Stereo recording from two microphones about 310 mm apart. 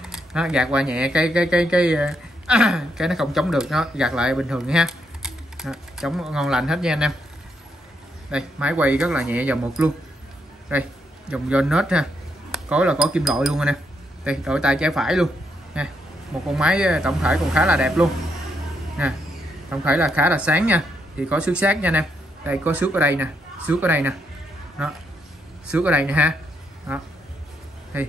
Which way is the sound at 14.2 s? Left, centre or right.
Centre.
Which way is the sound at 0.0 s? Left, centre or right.
Centre.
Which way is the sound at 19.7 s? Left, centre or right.
Centre.